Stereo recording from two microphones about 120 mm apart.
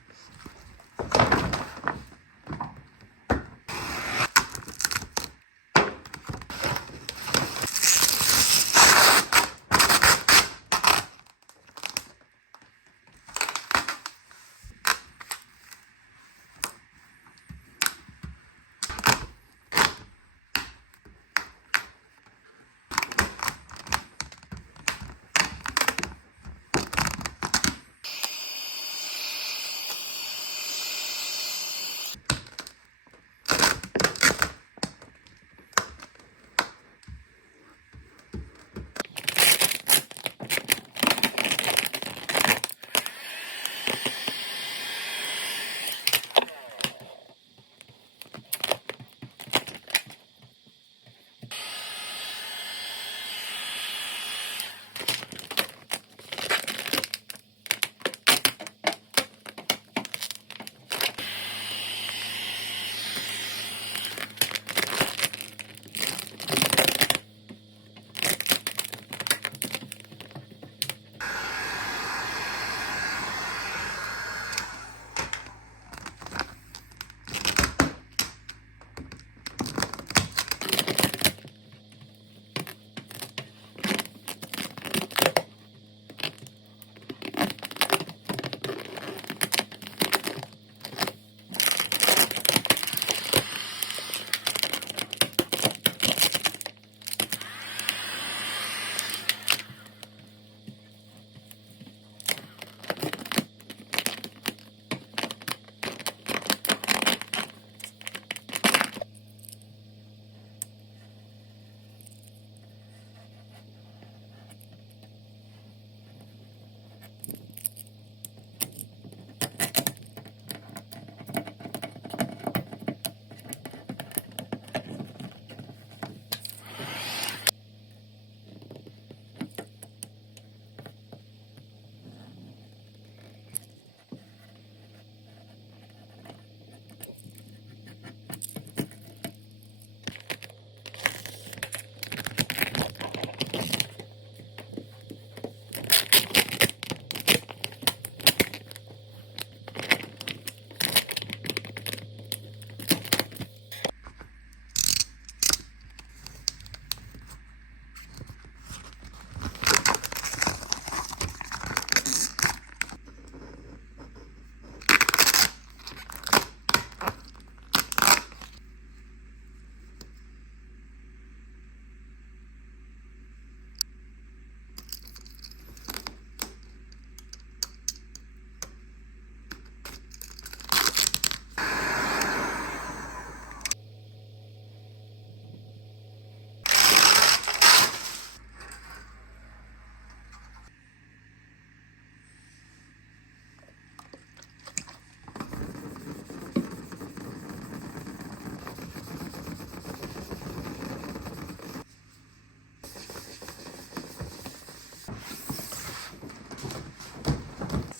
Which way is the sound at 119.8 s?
25° right (ahead or behind).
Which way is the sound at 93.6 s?
90° left.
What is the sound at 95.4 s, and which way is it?
Crumpling, 15° right (ahead or behind).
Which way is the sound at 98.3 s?
15° right (ahead or behind).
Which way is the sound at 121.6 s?
25° right (ahead or behind).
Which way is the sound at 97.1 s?
25° right (ahead or behind).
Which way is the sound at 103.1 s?
5° right (ahead or behind).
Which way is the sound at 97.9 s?
15° right (ahead or behind).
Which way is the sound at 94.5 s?
20° right (ahead or behind).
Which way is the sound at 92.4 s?
25° right (ahead or behind).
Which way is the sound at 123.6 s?
15° right (ahead or behind).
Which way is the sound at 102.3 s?
5° right (ahead or behind).